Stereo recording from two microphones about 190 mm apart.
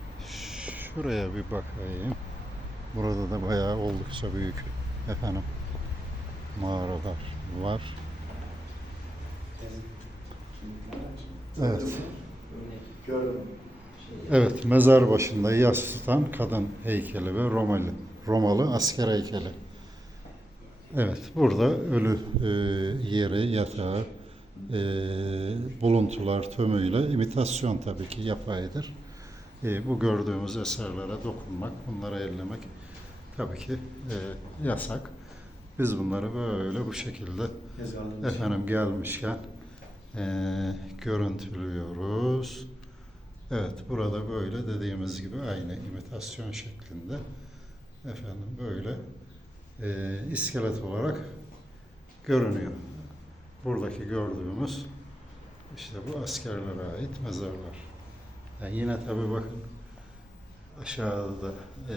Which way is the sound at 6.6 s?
25° right (ahead or behind).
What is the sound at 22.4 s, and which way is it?
Speech, 25° right (ahead or behind).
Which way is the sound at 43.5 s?
5° left (ahead or behind).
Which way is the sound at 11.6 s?
20° right (ahead or behind).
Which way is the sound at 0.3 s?
Centre (ahead or behind).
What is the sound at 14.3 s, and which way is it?
A man's voice, 5° right (ahead or behind).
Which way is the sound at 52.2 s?
Centre (ahead or behind).